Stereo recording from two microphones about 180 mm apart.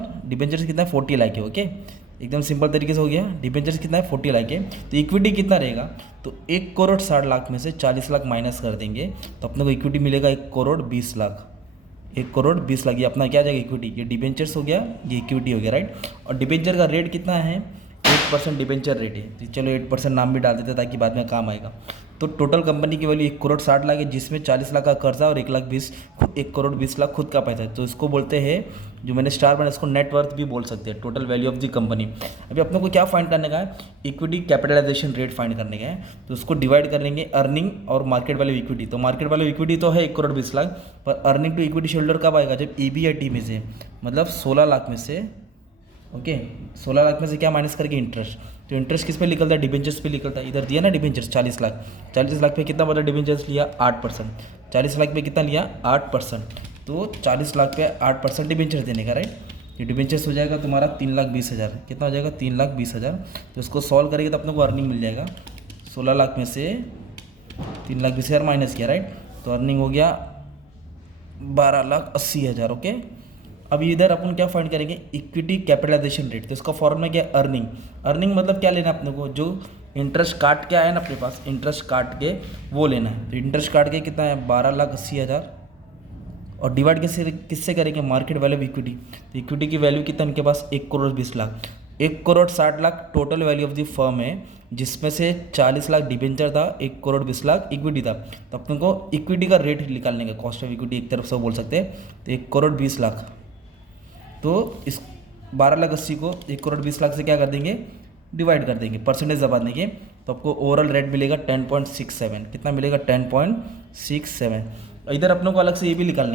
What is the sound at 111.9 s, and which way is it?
A man's voice, 50° right (ahead or behind).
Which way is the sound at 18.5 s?
25° right (ahead or behind).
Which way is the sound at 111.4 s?
35° right (ahead or behind).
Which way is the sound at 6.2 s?
50° right (ahead or behind).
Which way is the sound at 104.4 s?
50° right (ahead or behind).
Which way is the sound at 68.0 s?
50° right (ahead or behind).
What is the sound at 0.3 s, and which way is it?
A man's voice, 55° right (ahead or behind).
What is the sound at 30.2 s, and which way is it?
A man's voice, 25° right (ahead or behind).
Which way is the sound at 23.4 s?
55° right (ahead or behind).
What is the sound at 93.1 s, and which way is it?
A man's voice, 45° right (ahead or behind).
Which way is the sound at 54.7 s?
45° right (ahead or behind).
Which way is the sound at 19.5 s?
50° right (ahead or behind).